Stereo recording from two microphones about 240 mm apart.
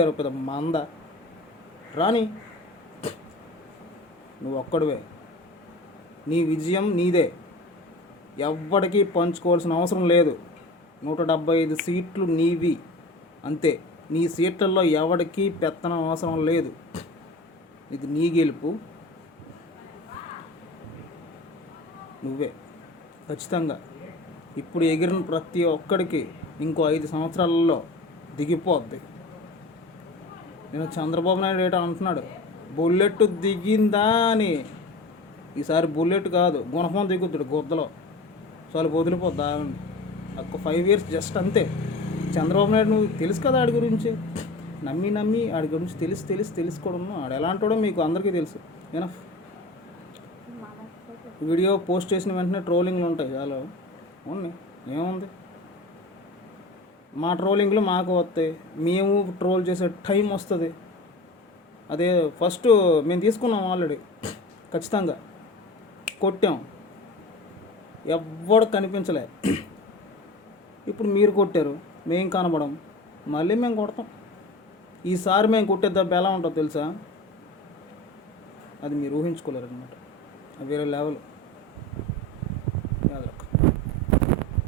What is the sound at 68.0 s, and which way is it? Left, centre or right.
Speech, left.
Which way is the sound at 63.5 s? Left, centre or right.
Left.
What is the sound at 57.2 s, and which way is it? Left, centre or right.
Speech, centre.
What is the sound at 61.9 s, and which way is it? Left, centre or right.
Speech, left.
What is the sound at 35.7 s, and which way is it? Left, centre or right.
Speech, left.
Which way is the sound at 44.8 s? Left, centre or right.
Left.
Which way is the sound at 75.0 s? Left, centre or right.
Centre.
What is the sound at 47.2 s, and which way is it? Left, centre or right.
Speech, left.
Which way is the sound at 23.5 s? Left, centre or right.
Left.